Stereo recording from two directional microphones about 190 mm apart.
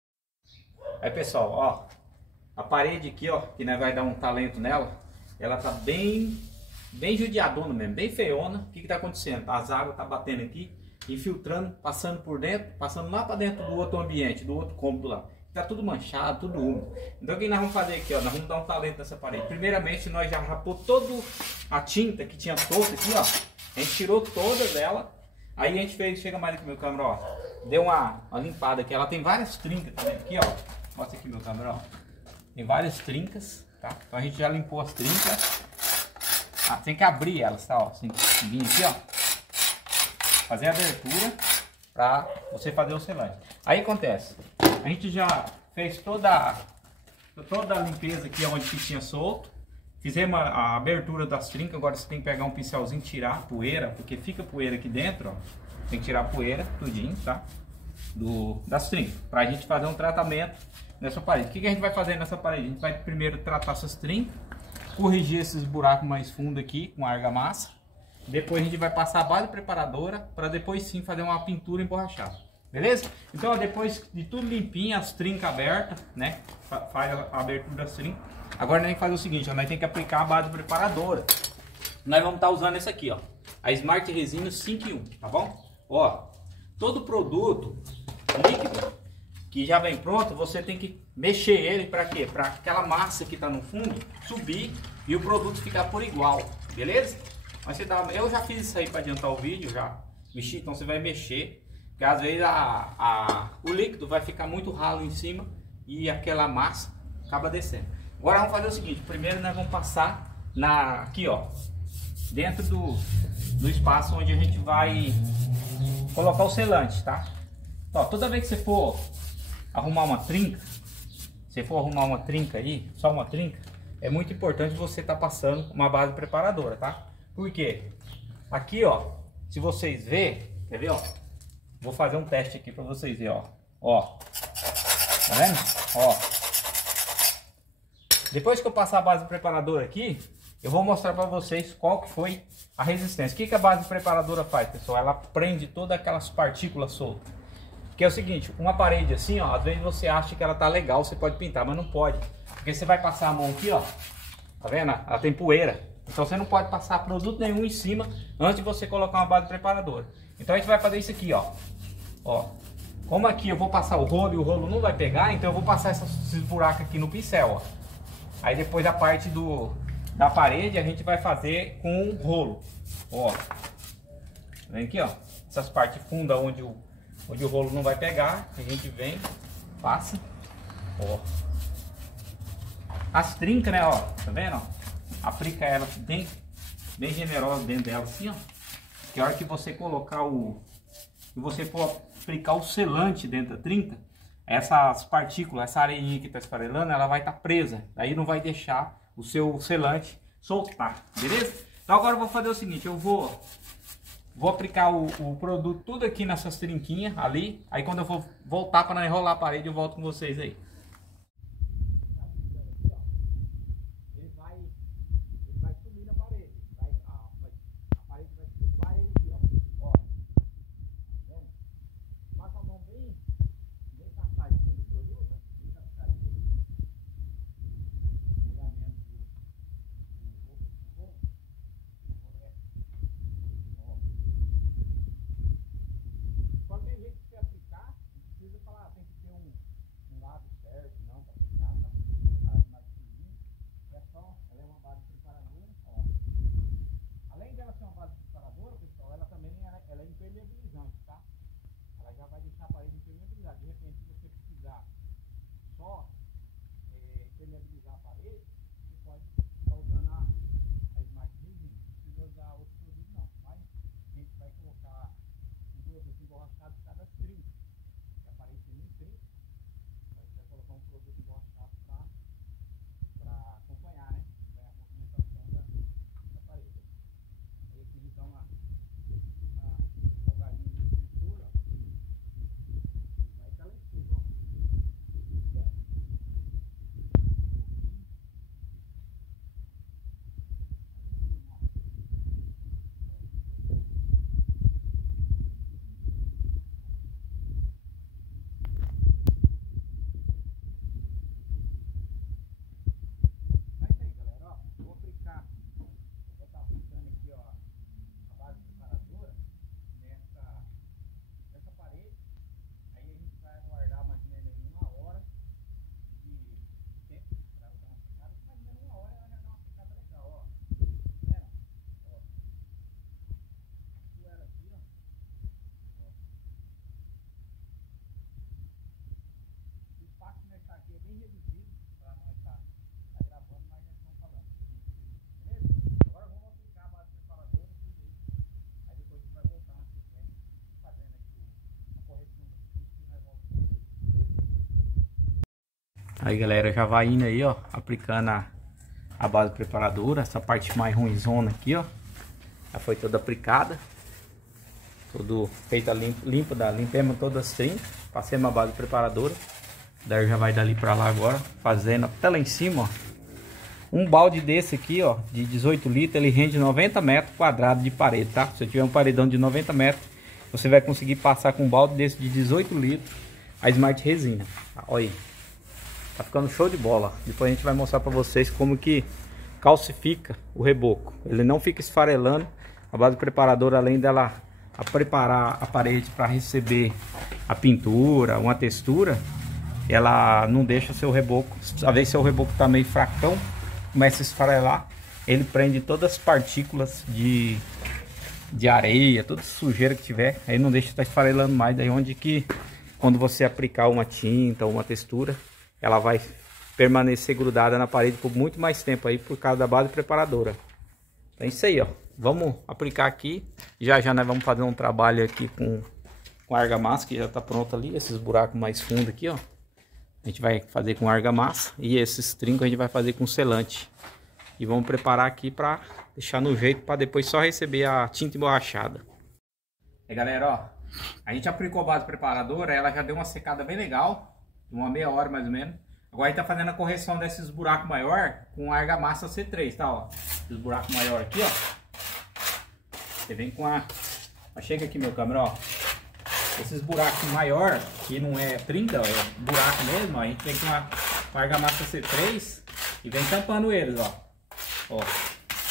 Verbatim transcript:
Aí pessoal, ó, a parede aqui, ó, que nós vai dar um talento nela, ela tá bem, bem judiadona mesmo, bem feiona. O que que tá acontecendo? As águas tá batendo aqui, infiltrando, passando por dentro, passando lá para dentro do outro ambiente, do outro cômodo lá. Tá tudo manchado, tudo úmido. Então o que nós vamos fazer aqui, ó, nós vamos dar um talento nessa parede. Primeiramente nós já rapou toda a tinta que tinha solta aqui, ó. A gente tirou toda dela. Aí a gente fez, chega mais aqui meu câmera, ó. Deu uma, uma limpada aqui. Ela tem várias trincas também aqui, ó. Mostra aqui meu câmera, ó. Tem várias trincas, tá? Então a gente já limpou as trincas. Ah, tem que abrir elas, tá? Ó, tem que vir aqui, ó. Fazer a abertura pra você fazer o selante. Aí acontece, a gente já fez toda, toda a limpeza aqui onde que tinha solto. Fizemos a, a abertura das trincas. Agora você tem que pegar um pincelzinho e tirar a poeira, porque fica poeira aqui dentro, ó. Tem que tirar a poeira, tudinho, tá? Do, das trincas, pra gente fazer um tratamento nessa parede. O que, que a gente vai fazer nessa parede? A gente vai primeiro tratar essas trincas, corrigir esses buracos mais fundos aqui com argamassa. Depois a gente vai passar a base preparadora para depois sim fazer uma pintura emborrachada. Beleza? Então ó, depois de tudo limpinho, as trincas abertas, né? Faz a abertura das trincas. Agora a gente faz o seguinte, ó, nós temos que aplicar a base preparadora. Nós vamos estar usando essa aqui, ó, a Smart Resina cinco em um, tá bom? Ó, todo produto líquido que já vem pronto, você tem que mexer ele para quê? Para aquela massa que está no fundo subir e o produto ficar por igual, beleza? Mas você dá, eu já fiz isso aí para adiantar o vídeo, já mexi, então você vai mexer, porque às vezes a, a, o líquido vai ficar muito ralo em cima e aquela massa acaba descendo. Agora vamos fazer o seguinte, primeiro nós vamos passar na, aqui ó, dentro do, do espaço onde a gente vai colocar o selante, tá? Ó, toda vez que você for arrumar uma trinca, se for arrumar uma trinca aí, só uma trinca, é muito importante você estar tá passando uma base preparadora, tá? Por quê? Aqui, ó, se vocês verem, quer ver, ó? Vou fazer um teste aqui para vocês verem, ó. Ó, tá vendo? Ó. Depois que eu passar a base preparadora aqui, eu vou mostrar para vocês qual que foi a resistência. O que que a base preparadora faz, pessoal? Ela prende todas aquelas partículas soltas. Que é o seguinte, uma parede assim, ó, às vezes você acha que ela tá legal, você pode pintar, mas não pode. Porque você vai passar a mão aqui, ó, tá vendo? Ela tem poeira. Então você não pode passar produto nenhum em cima antes de você colocar uma base preparadora. Então a gente vai fazer isso aqui, ó. Ó, como aqui eu vou passar o rolo e o rolo não vai pegar, então eu vou passar esses buracos aqui no pincel, ó. Aí depois a parte do, da parede a gente vai fazer com o rolo, ó. Vem aqui, ó, essas partes fundas onde o onde o rolo não vai pegar, a gente vem, passa, ó. As trincas, né, ó, tá vendo, ó? Aplica ela bem, bem generosa dentro dela assim, ó. Que a hora que você colocar o, que você for aplicar o selante dentro da trinca, essas partículas, essa areinha que tá esfarelando, ela vai estar tá presa, aí não vai deixar o seu selante soltar, beleza? Então agora eu vou fazer o seguinte, eu vou Vou aplicar o, o produto tudo aqui nessas trinquinhas ali. Aí quando eu for voltar para enrolar a parede, eu volto com vocês aí. Ele vai, ele vai subir na parede. Vai, a, vai, a parede vai chupar ele aqui, ó. Ó. Tá vendo? Passa a mão bem, bem passadinho do produto. Bem passadinho. é uma base preparadora, ó. Além dela ser uma base preparadora, pessoal, ela também ela, ela é impermeabilizante, tá? Ela já vai deixar a parede impermeabilizada. De repente, se você precisar só é, impermeabilizar a parede, você pode estar usando a, a Smart Resina. Não precisa usar outro produto não, mas a gente vai colocar um produto emborrachado cada trinta. Se a parede tem mil trinta, a gente vai colocar um produto emborrachado para acompanhar, né? A movimentação da, da parede. Aí aqui então a, a folgadinha de estrutura vai estar lá em cima, ó. Aqui é bem reduzido para nós estar tá, tá gravando, mas nós estamos falando. Beleza? Agora vamos aplicar a base preparadora, tudo isso. Aí depois a gente vai voltar na sequência, fazendo aqui a correção do piso e nós voltamos. Beleza? Aí galera, já vai indo aí, ó, aplicando a, a base preparadora. Essa parte mais ruimzona aqui, ó, já foi toda aplicada. Tudo feita limpa, limpa da limpemos todas as trinta. Passei uma base preparadora. Daí já vai dali pra lá agora, fazendo até lá em cima, ó. Um balde desse aqui, ó, de dezoito litros, ele rende noventa metros quadrados de parede, tá? Se você tiver um paredão de noventa metros, você vai conseguir passar com um balde desse de dezoito litros a Smart Resina. Olha aí. Tá ficando show de bola. Depois a gente vai mostrar pra vocês como que calcifica o reboco. Ele não fica esfarelando. A base preparadora, além dela a preparar a parede para receber a pintura, uma textura, ela não deixa seu reboco, às vezes seu reboco tá meio fracão, começa a esfarelar, ele prende todas as partículas de, de areia, toda sujeira que tiver, aí não deixa estar esfarelando mais. Daí onde que quando você aplicar uma tinta ou uma textura, ela vai permanecer grudada na parede por muito mais tempo aí, por causa da base preparadora. Então é isso aí, ó. Vamos aplicar aqui, já já nós vamos fazer um trabalho aqui com, com argamassa, que já tá pronto ali, esses buracos mais fundos aqui, ó. A gente vai fazer com argamassa e esses trincos a gente vai fazer com selante. E vamos preparar aqui para deixar no jeito para depois só receber a tinta emborrachada. E galera, ó, a gente aplicou a base preparadora, ela já deu uma secada bem legal, uma meia hora mais ou menos. Agora a gente tá fazendo a correção desses buracos maior com a argamassa C três, tá, ó. Os buracos maiores aqui, ó. Você vem com a... Chega aqui meu câmera, ó. Esses buracos maior, que não é trinta, é buraco mesmo, ó, a gente vem com a, com a argamassa C três e vem tampando eles, ó. Ó.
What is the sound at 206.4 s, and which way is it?
Speech, 30° left (ahead or behind).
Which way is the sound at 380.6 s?
5° left (ahead or behind).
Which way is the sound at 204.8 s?
Centre (ahead or behind).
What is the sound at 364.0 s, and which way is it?
A man's voice, 5° left (ahead or behind).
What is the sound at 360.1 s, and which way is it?
Speech, centre (ahead or behind).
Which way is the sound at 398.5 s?
25° left (ahead or behind).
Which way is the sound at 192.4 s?
30° left (ahead or behind).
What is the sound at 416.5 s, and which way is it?
Speech, centre (ahead or behind).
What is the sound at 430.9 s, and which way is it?
Speech, centre (ahead or behind).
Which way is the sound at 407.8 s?
15° left (ahead or behind).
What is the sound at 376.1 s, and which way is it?
Speech, 10° left (ahead or behind).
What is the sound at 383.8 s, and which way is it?
Speech, 15° left (ahead or behind).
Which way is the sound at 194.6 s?
30° left (ahead or behind).